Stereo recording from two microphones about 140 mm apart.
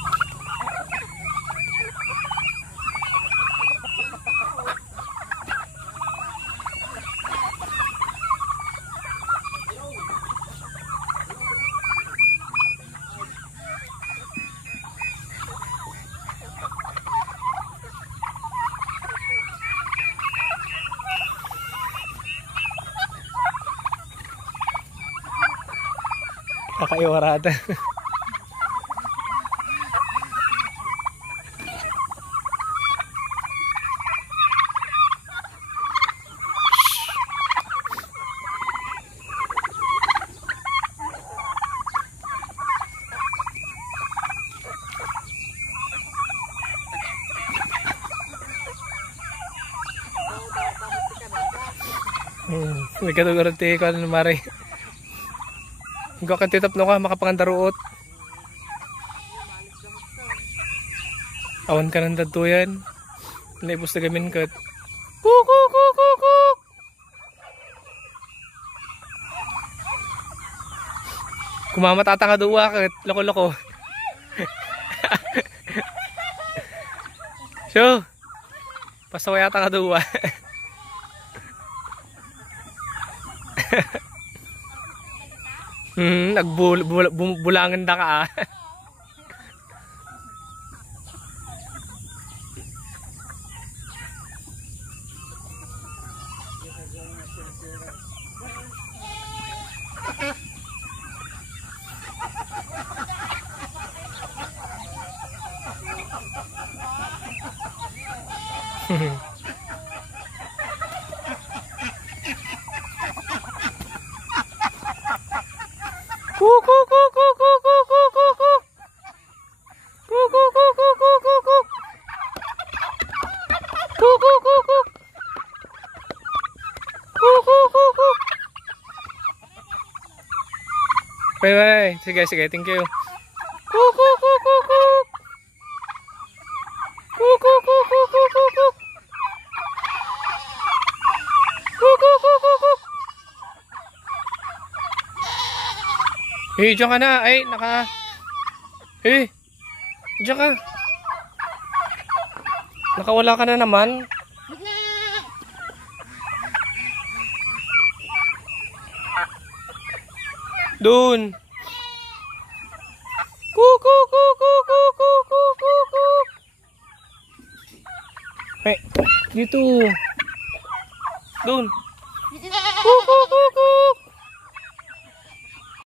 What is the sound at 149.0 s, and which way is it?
Fowl, 5° left (ahead or behind).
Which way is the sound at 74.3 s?
Centre (ahead or behind).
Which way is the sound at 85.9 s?
5° right (ahead or behind).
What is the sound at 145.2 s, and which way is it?
Goat, 30° left (ahead or behind).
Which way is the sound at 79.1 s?
5° right (ahead or behind).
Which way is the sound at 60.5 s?
55° right (ahead or behind).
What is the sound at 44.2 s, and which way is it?
Fowl, 20° right (ahead or behind).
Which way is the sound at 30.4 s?
60° right (ahead or behind).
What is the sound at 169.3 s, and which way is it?
Fowl, 90° right.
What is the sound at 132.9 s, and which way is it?
Fowl, 25° right (ahead or behind).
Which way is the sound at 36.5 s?
40° right (ahead or behind).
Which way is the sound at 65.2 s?
Centre (ahead or behind).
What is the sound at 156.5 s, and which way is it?
Fowl, 60° right (ahead or behind).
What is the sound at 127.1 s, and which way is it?
Fowl, 15° right (ahead or behind).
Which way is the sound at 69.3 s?
30° right (ahead or behind).